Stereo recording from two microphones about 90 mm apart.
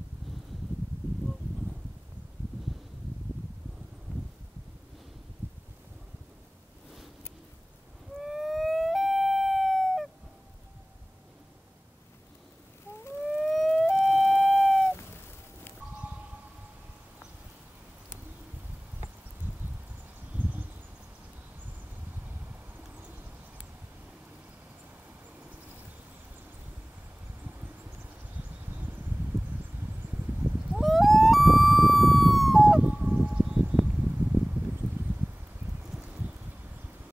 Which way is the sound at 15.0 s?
30° left (ahead or behind).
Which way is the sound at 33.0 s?
5° right (ahead or behind).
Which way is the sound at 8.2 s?
Centre (ahead or behind).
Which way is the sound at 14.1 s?
20° left (ahead or behind).